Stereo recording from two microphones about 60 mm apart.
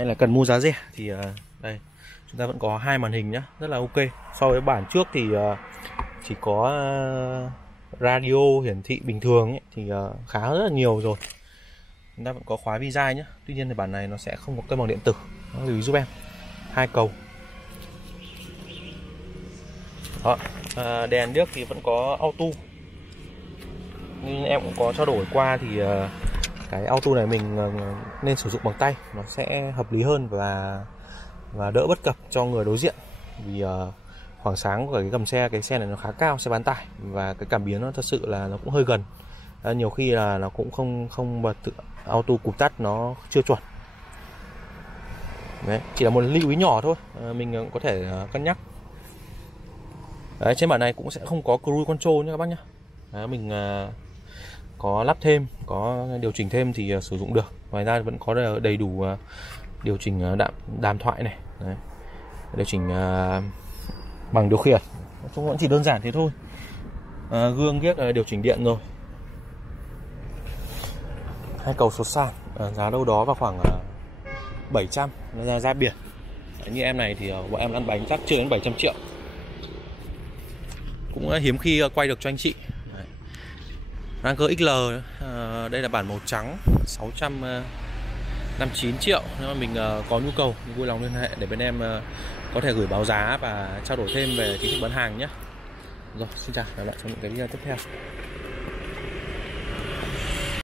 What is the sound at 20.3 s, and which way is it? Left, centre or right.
Speech, right.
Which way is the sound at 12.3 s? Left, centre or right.
Centre.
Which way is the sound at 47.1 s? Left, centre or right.
Centre.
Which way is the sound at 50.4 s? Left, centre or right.
Centre.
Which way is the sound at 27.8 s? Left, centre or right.
Centre.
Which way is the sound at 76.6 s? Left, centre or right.
Right.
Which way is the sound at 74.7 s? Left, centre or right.
Right.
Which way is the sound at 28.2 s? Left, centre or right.
Right.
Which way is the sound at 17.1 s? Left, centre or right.
Centre.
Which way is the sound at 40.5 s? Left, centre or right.
Right.